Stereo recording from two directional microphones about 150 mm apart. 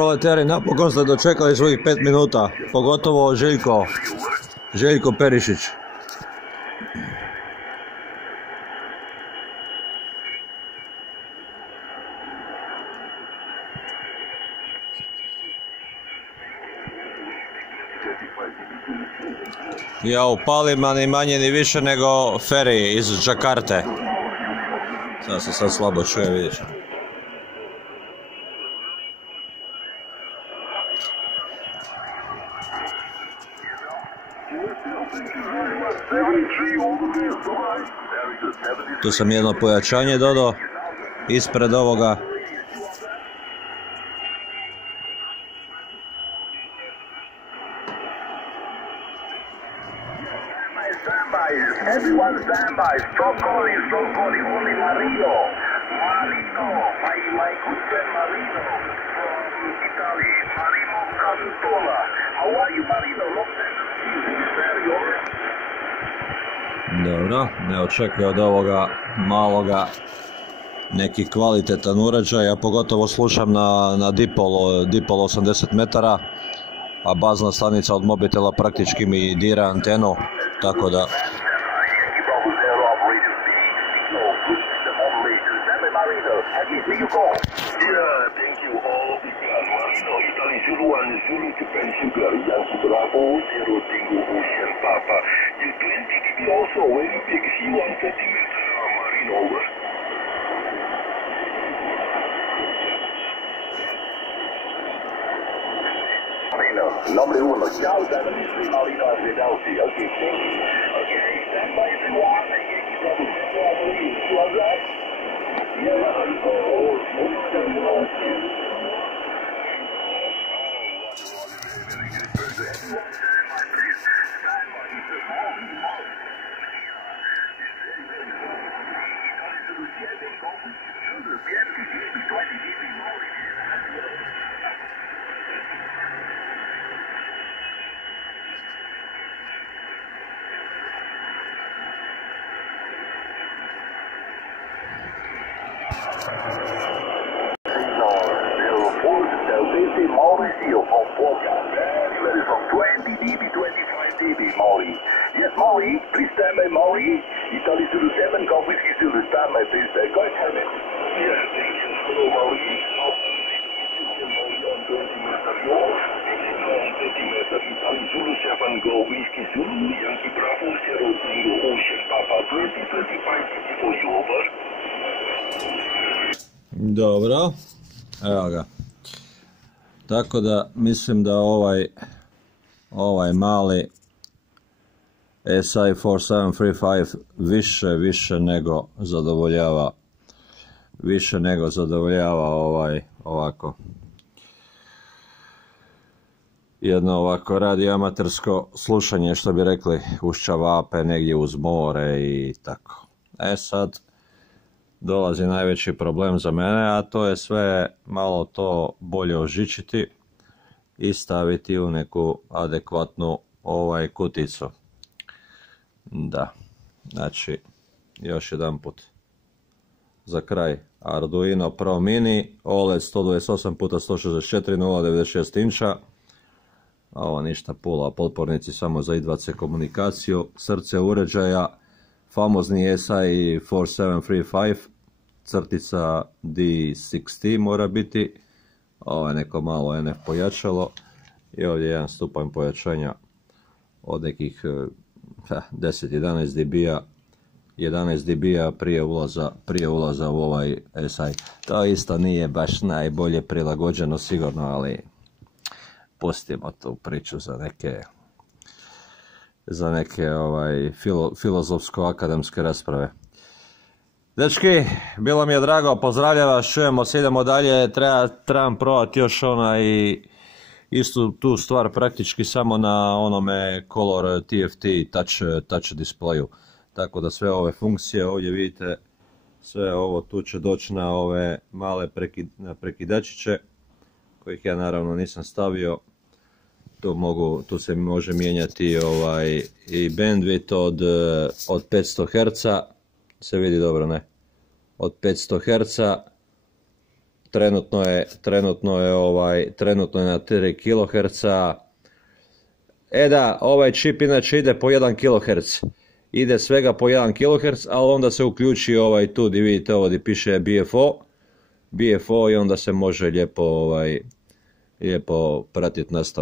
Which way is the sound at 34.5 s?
15° left (ahead or behind).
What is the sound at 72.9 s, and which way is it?
Speech, 40° left (ahead or behind).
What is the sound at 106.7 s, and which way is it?
Speech, 30° left (ahead or behind).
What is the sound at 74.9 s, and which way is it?
Speech, 45° left (ahead or behind).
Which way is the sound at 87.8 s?
25° left (ahead or behind).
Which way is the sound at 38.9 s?
5° left (ahead or behind).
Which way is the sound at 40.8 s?
10° left (ahead or behind).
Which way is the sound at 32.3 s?
30° left (ahead or behind).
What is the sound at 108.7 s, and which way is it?
Radio, 45° left (ahead or behind).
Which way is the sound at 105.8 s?
35° left (ahead or behind).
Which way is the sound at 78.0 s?
60° left (ahead or behind).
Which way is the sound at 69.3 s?
25° right (ahead or behind).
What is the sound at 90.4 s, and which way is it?
Speech, 35° left (ahead or behind).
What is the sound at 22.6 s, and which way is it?
A man's voice, 5° right (ahead or behind).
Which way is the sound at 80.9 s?
20° left (ahead or behind).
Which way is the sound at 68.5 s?
5° right (ahead or behind).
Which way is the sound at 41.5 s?
15° left (ahead or behind).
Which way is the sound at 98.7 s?
30° left (ahead or behind).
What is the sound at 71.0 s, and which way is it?
Speech, 20° left (ahead or behind).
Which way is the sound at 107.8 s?
35° left (ahead or behind).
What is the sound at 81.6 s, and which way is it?
Radio, 20° right (ahead or behind).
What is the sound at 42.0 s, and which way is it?
A man's voice, 35° left (ahead or behind).